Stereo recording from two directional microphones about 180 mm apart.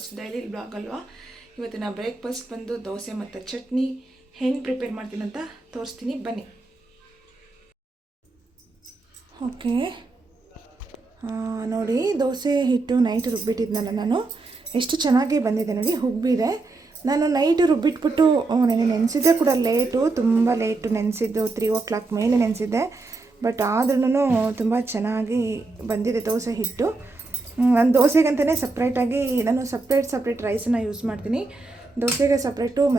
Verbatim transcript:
Daily blog ಅಲ್ವಾ. ಇವತ್ತಿನ breakfast ಬಂದು ದೋಸೆ ಮತ್ತು ಚಟ್ನಿ ಹೆಂಗೆ ಪ್ರಿಪೇರ್ ಮಾಡ್ತೀನಿ ಅಂತ ತೋರಿಸ್ತೀನಿ ಬನ್ನಿ. ಓಕೆ ನೋಡಿ, ದೋಸೆ ಹಿಟ್ಟು ನೈಟ್ ರುಬ್ಬಿಟ್ಟಿದ್ನಲ್ಲ ನಾನು, ಎಷ್ಟು ಚೆನ್ನಾಗಿ ಬಂದಿದೆ ನೋಡಿ, ಹುಬ್ಬಿದೆ. ನಾನು ನೈಟು ರುಬ್ಬಿಟ್ಬಿಟ್ಟು ನೆನೆ ನೆನೆಸಿದ್ದೆ ಕೂಡ ಲೇಟು, ತುಂಬ ಲೇಟು ನೆನೆಸಿದ್ದು, ತ್ರೀ ಓ ಕ್ಲಾಕ್ ಮೇಲೆ ನೆನೆಸಿದ್ದೆ. ಬಟ್ ಆದ್ರೂ ತುಂಬ ಚೆನ್ನಾಗಿ ಬಂದಿದೆ ದೋಸೆ ಹಿಟ್ಟು. ನಾನು ದೋಸೆಗಂತಲೇ ಸಪ್ರೇಟಾಗಿ ನಾನು ಸಪ್ರೇಟ್ ಸಪ್ರೇಟ್ ರೈಸನ್ನು ಯೂಸ್ ಮಾಡ್ತೀನಿ. ದೋಸೆಗೆ ಸಪ್ರೇಟು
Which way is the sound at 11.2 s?
20° right (ahead or behind).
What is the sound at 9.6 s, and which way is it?
Speech, 30° right (ahead or behind).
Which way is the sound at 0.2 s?
Centre (ahead or behind).